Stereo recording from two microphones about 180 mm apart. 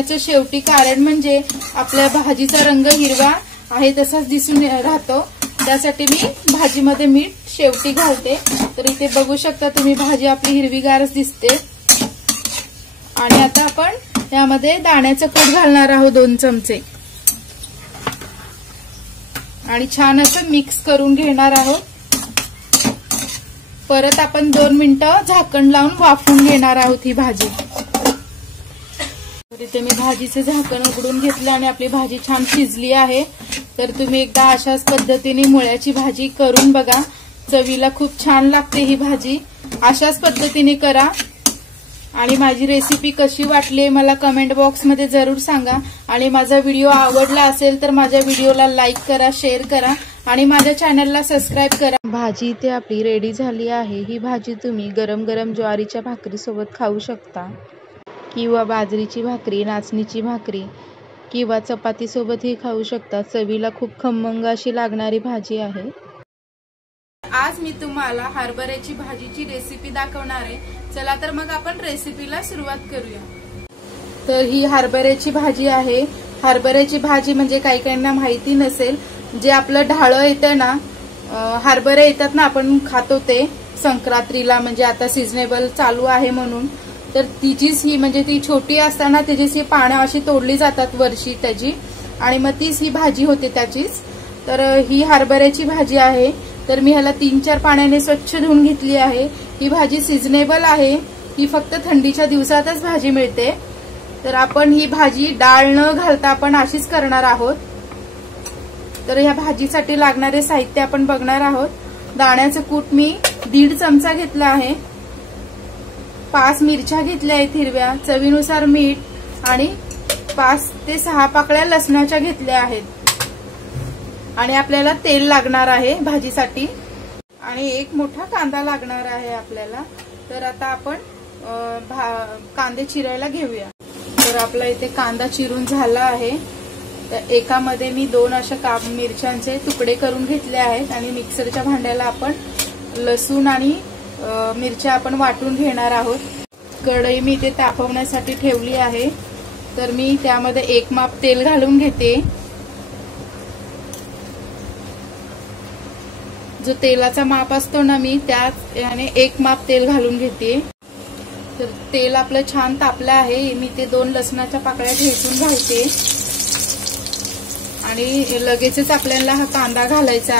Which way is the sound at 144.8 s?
15° left (ahead or behind).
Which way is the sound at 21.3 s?
40° left (ahead or behind).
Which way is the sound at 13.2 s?
45° left (ahead or behind).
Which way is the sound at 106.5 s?
15° left (ahead or behind).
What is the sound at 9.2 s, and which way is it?
Speech, 40° left (ahead or behind).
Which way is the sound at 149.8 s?
50° left (ahead or behind).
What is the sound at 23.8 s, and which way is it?
Speech, 45° left (ahead or behind).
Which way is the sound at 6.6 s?
45° left (ahead or behind).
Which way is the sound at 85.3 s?
20° left (ahead or behind).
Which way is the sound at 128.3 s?
15° left (ahead or behind).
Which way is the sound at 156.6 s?
50° left (ahead or behind).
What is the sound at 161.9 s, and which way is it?
A woman's voice, 55° left (ahead or behind).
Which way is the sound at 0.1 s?
45° left (ahead or behind).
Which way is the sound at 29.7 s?
40° left (ahead or behind).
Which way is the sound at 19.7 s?
50° left (ahead or behind).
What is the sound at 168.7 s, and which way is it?
A woman's voice, 60° left (ahead or behind).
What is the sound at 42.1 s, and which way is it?
A woman's voice, 40° left (ahead or behind).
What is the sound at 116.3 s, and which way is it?
A woman's voice, 15° left (ahead or behind).